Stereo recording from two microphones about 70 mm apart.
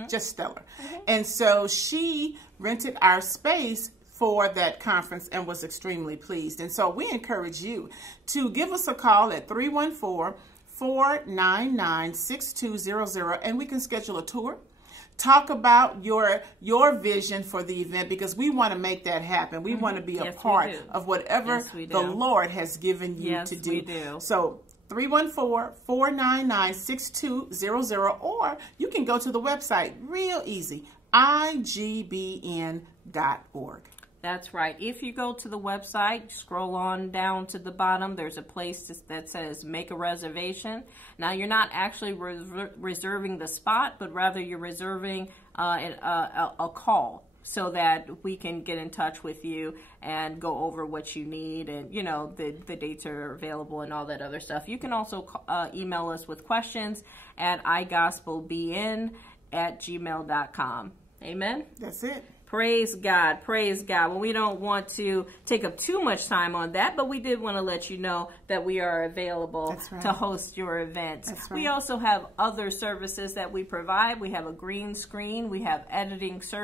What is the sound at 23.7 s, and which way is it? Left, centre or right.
Speech, left.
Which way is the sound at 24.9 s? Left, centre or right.
Right.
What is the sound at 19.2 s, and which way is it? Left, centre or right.
Speech, right.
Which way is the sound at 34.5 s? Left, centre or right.
Left.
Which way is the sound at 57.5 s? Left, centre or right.
Left.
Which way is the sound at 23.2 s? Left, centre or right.
Left.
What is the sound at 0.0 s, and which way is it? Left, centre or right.
A woman's voice, right.